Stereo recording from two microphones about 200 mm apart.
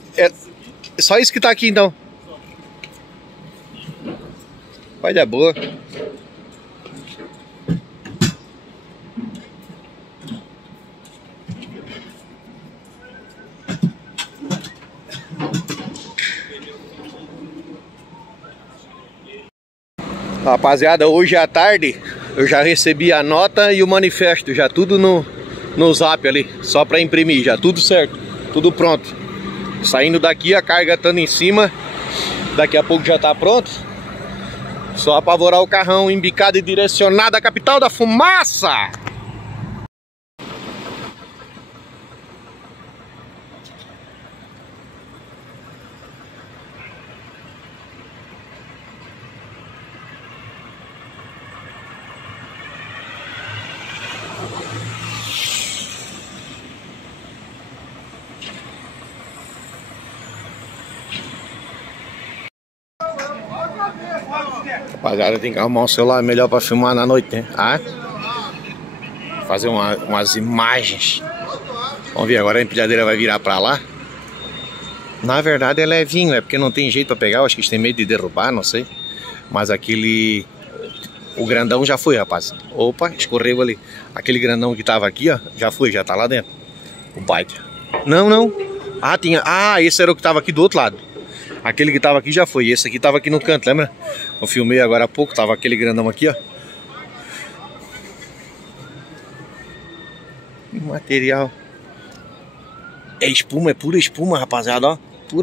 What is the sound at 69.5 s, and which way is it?
Speech, 10° left (ahead or behind).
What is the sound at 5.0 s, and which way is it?
Speech, 10° right (ahead or behind).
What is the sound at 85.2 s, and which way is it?
Speech, 10° left (ahead or behind).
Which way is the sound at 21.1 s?
5° right (ahead or behind).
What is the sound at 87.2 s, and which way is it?
Speech, 5° right (ahead or behind).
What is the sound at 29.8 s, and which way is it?
Speech, 10° right (ahead or behind).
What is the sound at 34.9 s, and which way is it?
Speech, 10° right (ahead or behind).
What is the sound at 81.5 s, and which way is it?
Speech, 5° left (ahead or behind).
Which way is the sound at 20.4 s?
5° right (ahead or behind).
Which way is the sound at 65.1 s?
Centre (ahead or behind).